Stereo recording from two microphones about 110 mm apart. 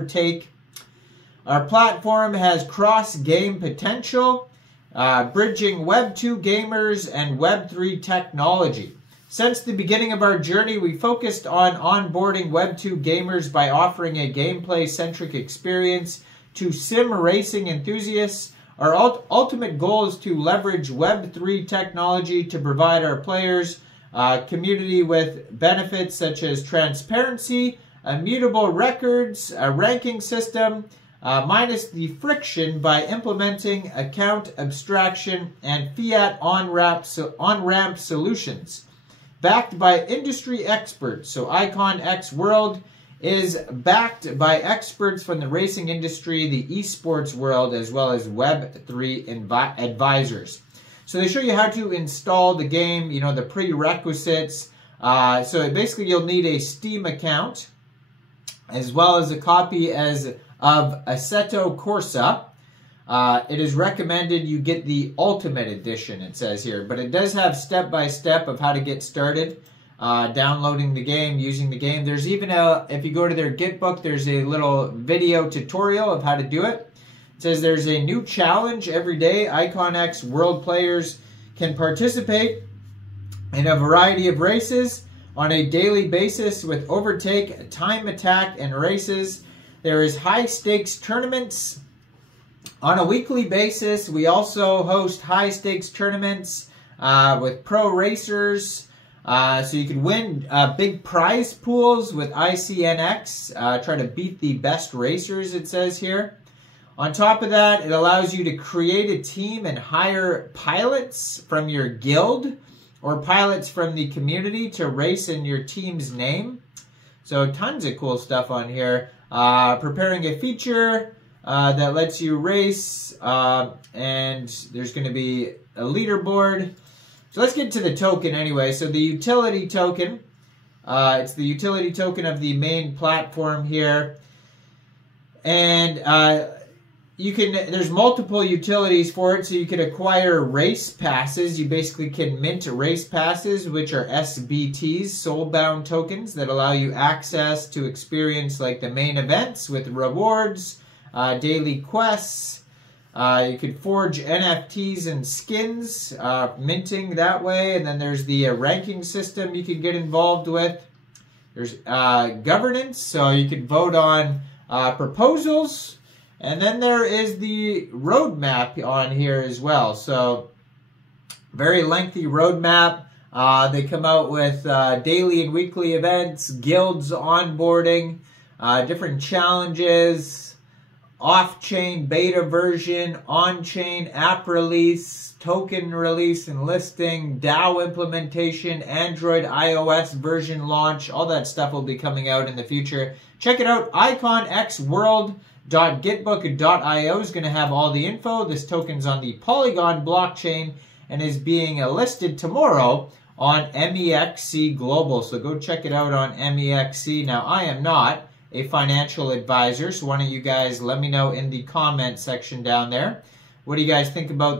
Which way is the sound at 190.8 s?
35° left (ahead or behind).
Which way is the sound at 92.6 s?
35° left (ahead or behind).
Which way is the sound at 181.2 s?
25° left (ahead or behind).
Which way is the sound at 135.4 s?
35° left (ahead or behind).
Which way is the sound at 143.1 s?
35° left (ahead or behind).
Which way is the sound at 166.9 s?
35° left (ahead or behind).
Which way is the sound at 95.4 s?
35° left (ahead or behind).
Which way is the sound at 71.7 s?
35° left (ahead or behind).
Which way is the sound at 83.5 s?
35° left (ahead or behind).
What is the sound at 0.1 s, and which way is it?
Speech, 40° left (ahead or behind).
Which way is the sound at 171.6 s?
30° left (ahead or behind).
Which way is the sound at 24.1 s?
35° left (ahead or behind).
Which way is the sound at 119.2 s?
35° left (ahead or behind).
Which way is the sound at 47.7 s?
35° left (ahead or behind).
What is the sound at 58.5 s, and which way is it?
Speech, 35° left (ahead or behind).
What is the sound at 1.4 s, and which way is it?
Speech, 35° left (ahead or behind).